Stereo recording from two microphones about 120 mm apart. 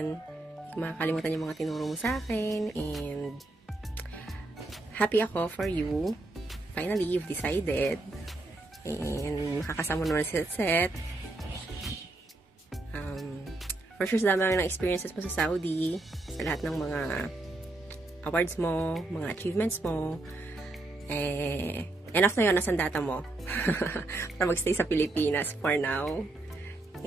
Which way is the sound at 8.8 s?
25° left (ahead or behind).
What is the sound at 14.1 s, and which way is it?
Speech, 20° left (ahead or behind).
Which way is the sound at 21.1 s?
15° left (ahead or behind).